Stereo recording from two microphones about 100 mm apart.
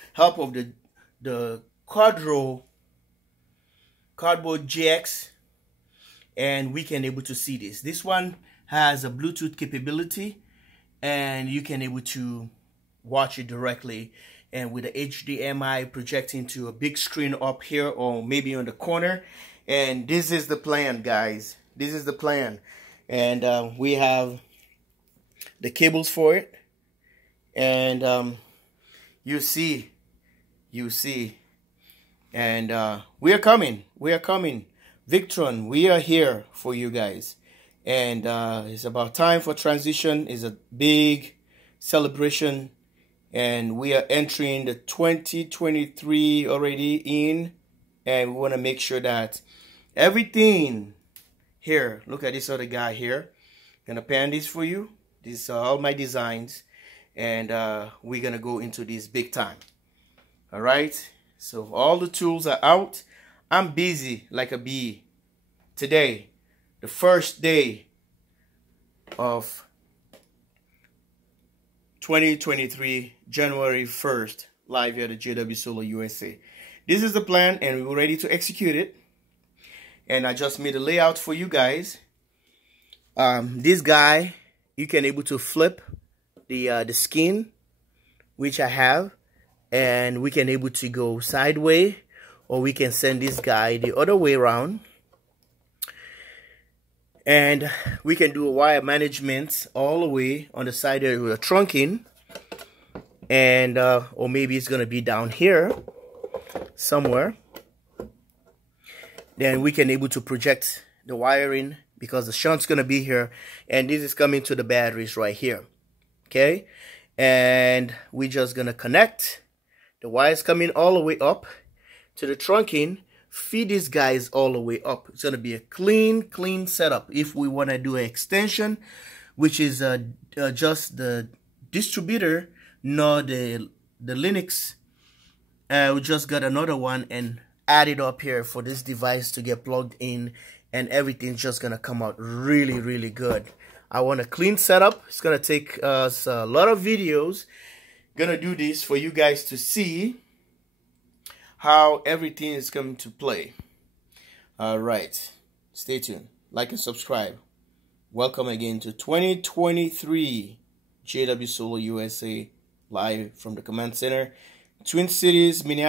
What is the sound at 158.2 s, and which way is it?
Speech, 90° right.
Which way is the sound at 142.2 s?
30° right (ahead or behind).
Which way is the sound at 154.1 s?
70° right (ahead or behind).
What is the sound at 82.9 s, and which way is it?
Speech, 25° right (ahead or behind).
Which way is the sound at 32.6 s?
5° right (ahead or behind).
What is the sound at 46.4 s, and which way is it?
Speech, 75° right (ahead or behind).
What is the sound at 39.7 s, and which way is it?
Speech, 85° right.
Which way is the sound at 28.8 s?
35° right (ahead or behind).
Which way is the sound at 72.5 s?
55° right (ahead or behind).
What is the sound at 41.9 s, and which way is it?
Speech, 75° right (ahead or behind).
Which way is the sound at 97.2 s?
20° right (ahead or behind).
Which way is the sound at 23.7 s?
90° right.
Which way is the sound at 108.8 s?
15° right (ahead or behind).